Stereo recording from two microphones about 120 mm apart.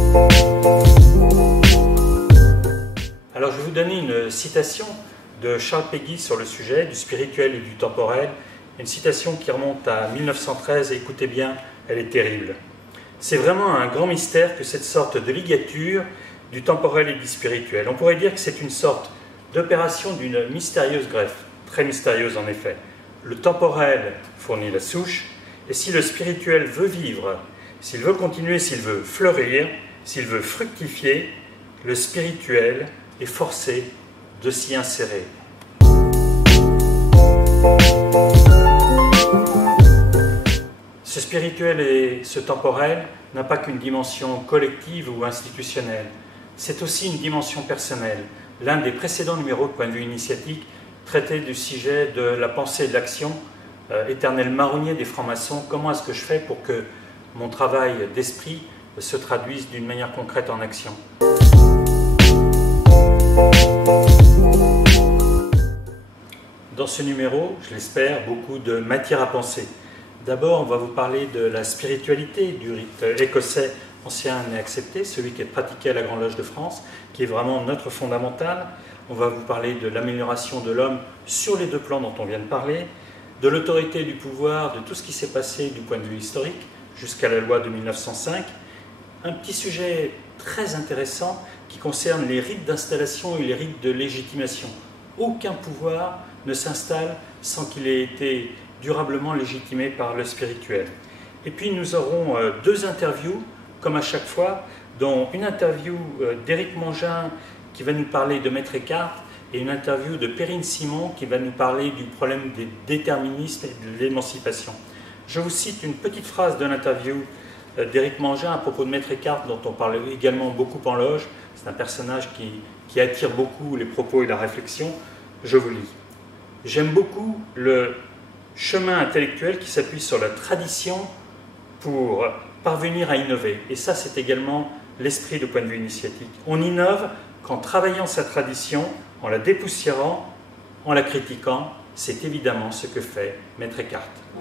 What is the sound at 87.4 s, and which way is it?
Speech, centre (ahead or behind).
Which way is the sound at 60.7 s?
Centre (ahead or behind).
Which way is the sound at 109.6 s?
Centre (ahead or behind).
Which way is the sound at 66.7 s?
Centre (ahead or behind).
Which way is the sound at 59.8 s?
25° left (ahead or behind).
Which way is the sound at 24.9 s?
25° left (ahead or behind).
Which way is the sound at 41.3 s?
Centre (ahead or behind).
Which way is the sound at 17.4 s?
15° left (ahead or behind).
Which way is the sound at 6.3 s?
20° left (ahead or behind).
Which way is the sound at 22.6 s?
20° left (ahead or behind).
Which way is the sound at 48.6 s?
Centre (ahead or behind).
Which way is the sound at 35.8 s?
Centre (ahead or behind).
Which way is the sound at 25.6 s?
Centre (ahead or behind).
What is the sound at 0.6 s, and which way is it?
Music, centre (ahead or behind).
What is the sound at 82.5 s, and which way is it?
Speech, 5° left (ahead or behind).